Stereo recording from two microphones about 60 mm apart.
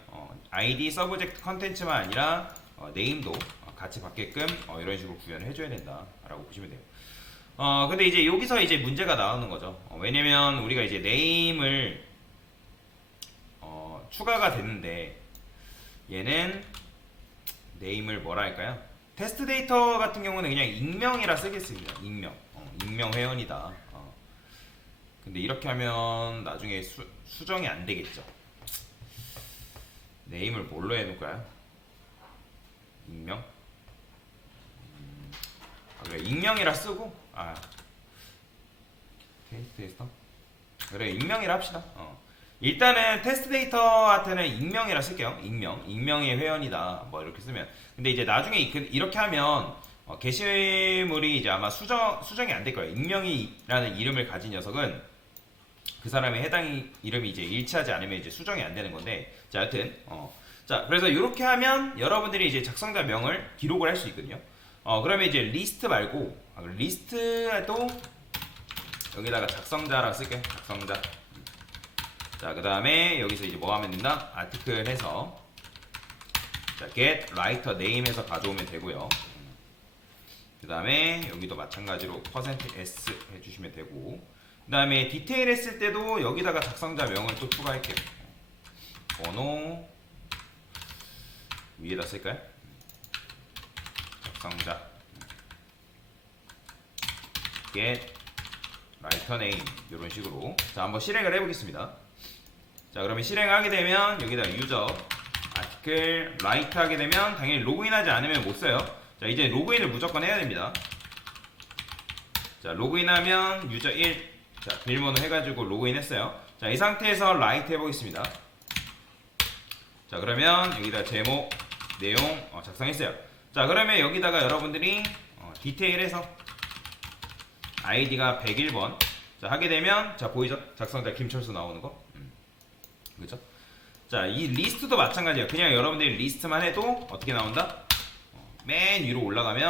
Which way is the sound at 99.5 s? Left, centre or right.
Centre.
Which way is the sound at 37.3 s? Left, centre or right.
Centre.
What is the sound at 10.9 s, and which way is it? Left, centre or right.
Speech, centre.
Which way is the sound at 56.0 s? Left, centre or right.
Centre.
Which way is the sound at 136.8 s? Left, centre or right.
Centre.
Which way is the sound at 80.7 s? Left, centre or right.
Centre.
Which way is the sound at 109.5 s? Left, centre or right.
Centre.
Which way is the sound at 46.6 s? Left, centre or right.
Centre.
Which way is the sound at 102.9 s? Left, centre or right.
Centre.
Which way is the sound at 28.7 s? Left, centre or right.
Centre.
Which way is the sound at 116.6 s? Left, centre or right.
Left.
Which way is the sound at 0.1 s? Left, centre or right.
Centre.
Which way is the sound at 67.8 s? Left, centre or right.
Centre.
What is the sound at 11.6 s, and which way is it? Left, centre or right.
Speech, centre.